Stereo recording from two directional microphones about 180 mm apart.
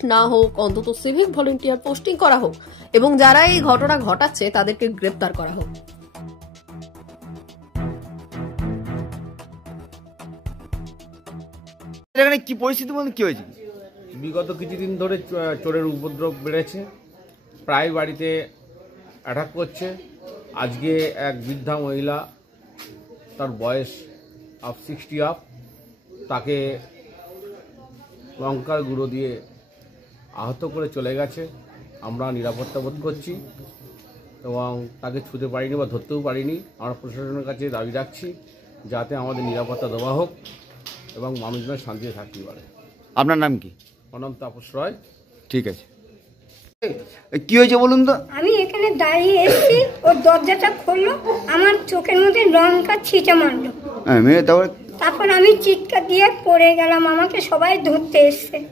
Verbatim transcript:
না হোক, অন্তত সিভিক ভলেন্টিয়ার পোস্টিং করা হোক এবং যারা এই ঘটনা ঘটাচ্ছে তাদেরকে গ্রেপ্তার করা হোক। এখানে কি পরিস্থিতি বলতে কি হয়েছে? বিগত কিছুদিন ধরে চোরের উপদ্রব বেড়েছে, প্রায় বাড়িতে অ্যাটাক করছে। আজকে এক বৃদ্ধা মহিলা, তার বয়স আপ সিক্সটি আপ, তাকে লঙ্কার গুঁড়ো দিয়ে আহত করে চলে গেছে। আমরা নিরাপত্তা বোধ করছি এবং তাকে ছুঁতে পারিনি বা ধরতেও পারিনি। আমরা প্রশাসনের কাছে দাবি রাখছি যাতে আমাদের নিরাপত্তা দেওয়া হোক এবং মানুষজন শান্তিতে থাকতে পারে। আপনার নাম কি? অনন্ত তাপস রায়। ঠিক আছে, কি হয়েছে বলুন তো? আমি এখানে দাঁড়িয়ে এসেছি, ওর দরজাটা খুললো, আমার চোখের মধ্যে লঙ্কা ছিটা মারলো। তারপর আমি চিৎকার দিয়ে পড়ে গেলাম, আমাকে সবাই ধরতে এসছে।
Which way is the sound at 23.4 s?
15° left (ahead or behind).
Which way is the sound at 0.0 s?
20° left (ahead or behind).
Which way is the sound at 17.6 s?
10° left (ahead or behind).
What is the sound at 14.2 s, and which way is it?
A woman's voice, 15° left (ahead or behind).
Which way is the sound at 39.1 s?
15° left (ahead or behind).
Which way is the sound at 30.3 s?
15° left (ahead or behind).